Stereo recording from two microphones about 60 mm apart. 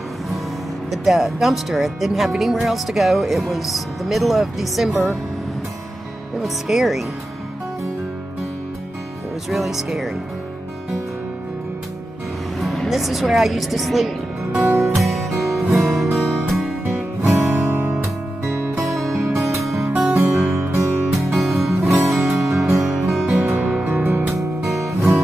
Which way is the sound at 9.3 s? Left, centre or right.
Centre.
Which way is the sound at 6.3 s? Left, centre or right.
Centre.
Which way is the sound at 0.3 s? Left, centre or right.
Centre.